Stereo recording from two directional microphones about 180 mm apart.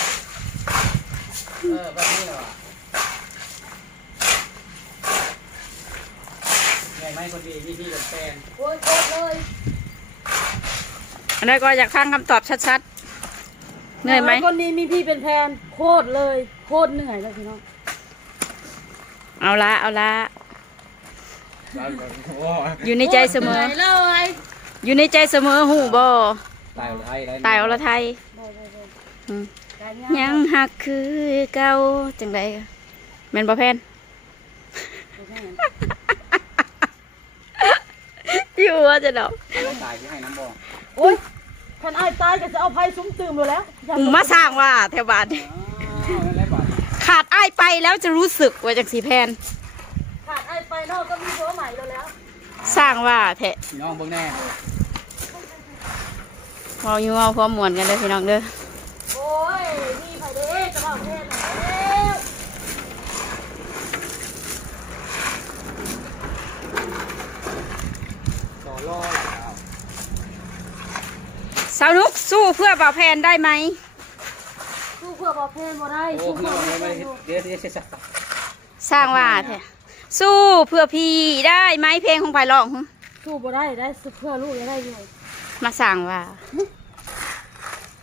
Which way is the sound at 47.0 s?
5° left (ahead or behind).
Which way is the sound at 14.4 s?
30° right (ahead or behind).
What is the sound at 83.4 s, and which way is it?
Speech, 35° right (ahead or behind).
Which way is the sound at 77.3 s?
45° right (ahead or behind).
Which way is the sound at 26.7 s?
30° right (ahead or behind).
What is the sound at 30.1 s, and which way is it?
Speech, centre (ahead or behind).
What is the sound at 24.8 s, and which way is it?
Speech, 5° left (ahead or behind).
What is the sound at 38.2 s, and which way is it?
Speech, centre (ahead or behind).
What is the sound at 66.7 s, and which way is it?
Crushing, centre (ahead or behind).